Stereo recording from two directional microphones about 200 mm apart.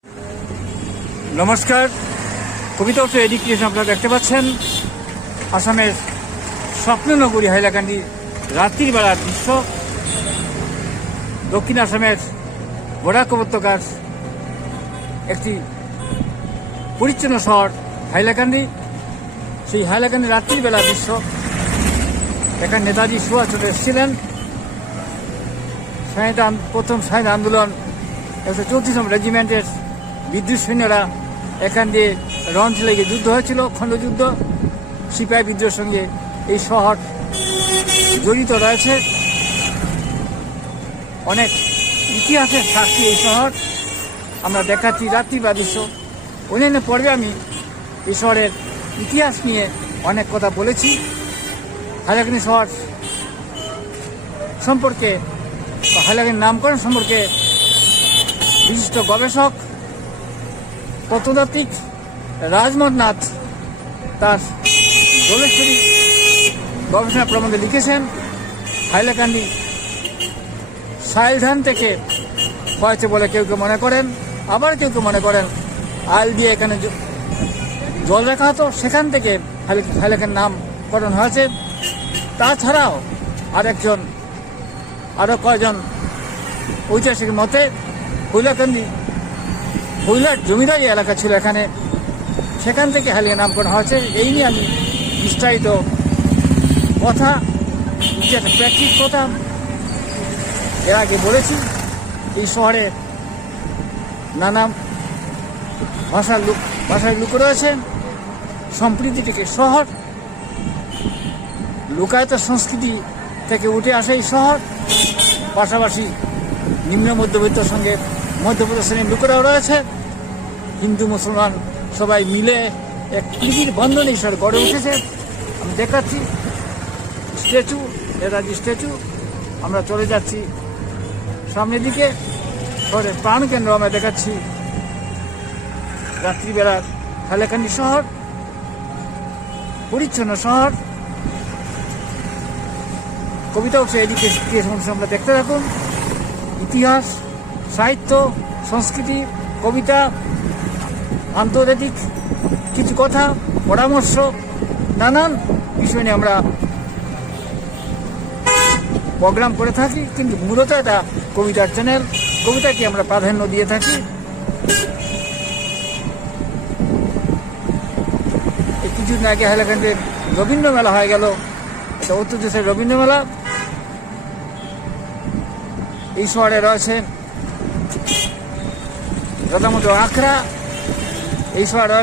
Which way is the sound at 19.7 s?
20° left (ahead or behind).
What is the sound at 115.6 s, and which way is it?
Speech, 20° left (ahead or behind).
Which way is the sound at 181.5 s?
15° left (ahead or behind).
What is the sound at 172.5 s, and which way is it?
Speech, 15° left (ahead or behind).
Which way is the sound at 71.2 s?
15° left (ahead or behind).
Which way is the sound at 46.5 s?
15° left (ahead or behind).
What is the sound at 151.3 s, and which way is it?
Speech, 15° left (ahead or behind).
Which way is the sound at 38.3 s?
15° left (ahead or behind).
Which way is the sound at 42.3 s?
15° left (ahead or behind).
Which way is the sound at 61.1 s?
20° left (ahead or behind).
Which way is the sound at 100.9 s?
20° left (ahead or behind).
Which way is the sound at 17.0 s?
15° left (ahead or behind).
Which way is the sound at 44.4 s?
10° left (ahead or behind).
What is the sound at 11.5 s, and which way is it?
Speech, 15° left (ahead or behind).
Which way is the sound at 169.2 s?
15° left (ahead or behind).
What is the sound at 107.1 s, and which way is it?
Speech, 20° left (ahead or behind).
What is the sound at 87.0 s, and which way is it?
Speech, 20° left (ahead or behind).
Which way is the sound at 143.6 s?
15° left (ahead or behind).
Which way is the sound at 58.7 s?
20° left (ahead or behind).